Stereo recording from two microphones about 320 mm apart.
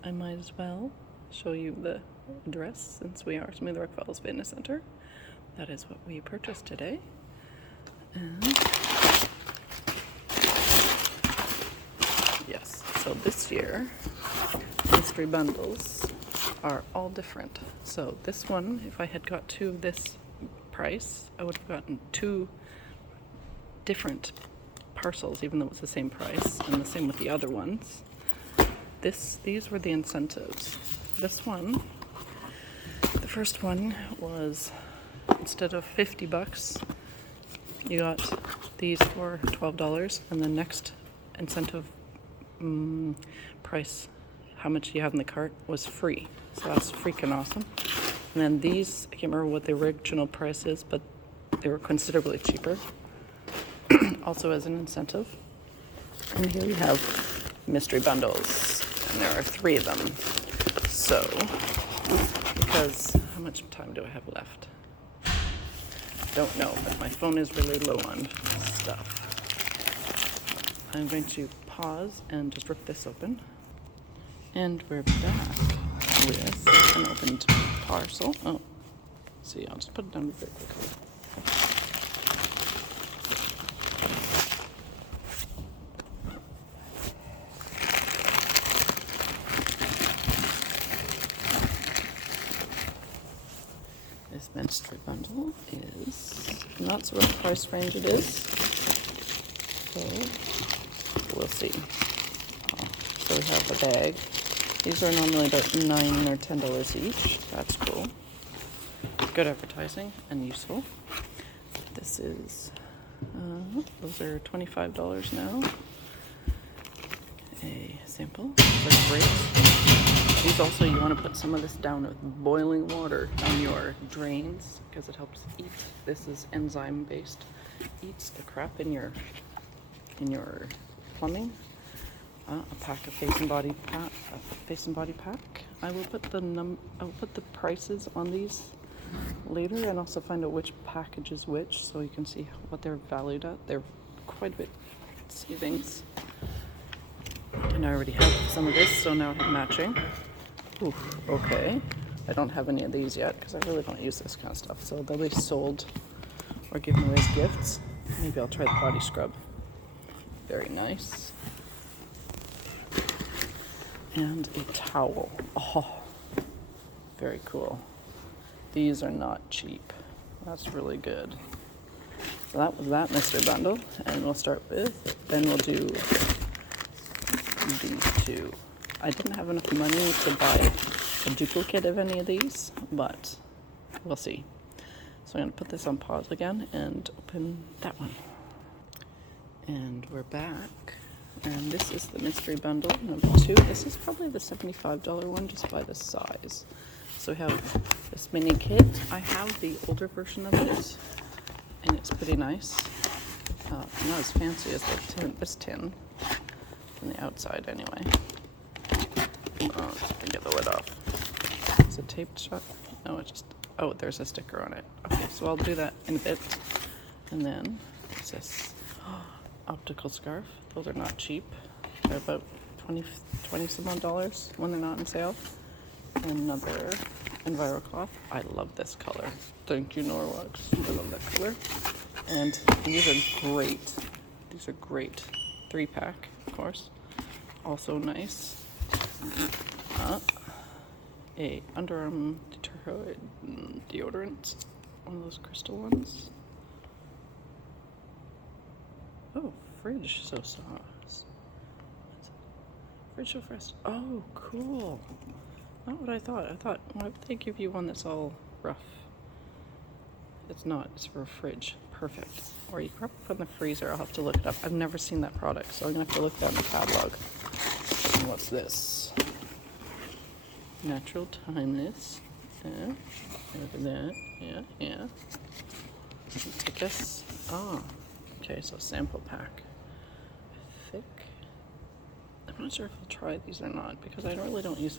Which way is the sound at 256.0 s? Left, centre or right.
Centre.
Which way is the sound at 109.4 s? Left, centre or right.
Centre.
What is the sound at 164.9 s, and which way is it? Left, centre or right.
Speech, centre.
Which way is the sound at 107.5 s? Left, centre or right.
Centre.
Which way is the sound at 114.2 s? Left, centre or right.
Centre.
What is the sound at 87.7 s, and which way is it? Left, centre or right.
Crumpling, left.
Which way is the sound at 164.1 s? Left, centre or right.
Centre.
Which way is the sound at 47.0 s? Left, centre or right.
Centre.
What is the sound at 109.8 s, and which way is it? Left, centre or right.
Speech, centre.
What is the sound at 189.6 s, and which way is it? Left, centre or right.
Speech, centre.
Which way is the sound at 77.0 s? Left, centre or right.
Centre.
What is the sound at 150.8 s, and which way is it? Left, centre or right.
Wild animals, left.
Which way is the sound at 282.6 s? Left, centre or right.
Centre.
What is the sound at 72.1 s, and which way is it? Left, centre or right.
Speech, centre.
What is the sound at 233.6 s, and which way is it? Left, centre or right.
Speech, centre.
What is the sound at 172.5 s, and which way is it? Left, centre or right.
Speech, centre.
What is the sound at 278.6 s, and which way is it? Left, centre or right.
Speech, centre.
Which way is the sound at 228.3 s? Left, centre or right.
Centre.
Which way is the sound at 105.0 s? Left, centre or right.
Centre.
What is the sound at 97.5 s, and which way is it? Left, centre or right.
Speech, centre.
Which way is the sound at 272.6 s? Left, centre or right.
Centre.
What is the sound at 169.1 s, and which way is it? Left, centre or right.
Speech, centre.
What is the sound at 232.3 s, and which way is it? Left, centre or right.
Speech, centre.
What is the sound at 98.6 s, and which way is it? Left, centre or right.
Crumpling, left.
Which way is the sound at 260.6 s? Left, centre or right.
Centre.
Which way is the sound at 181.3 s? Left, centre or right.
Centre.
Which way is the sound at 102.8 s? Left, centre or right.
Centre.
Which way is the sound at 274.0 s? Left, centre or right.
Right.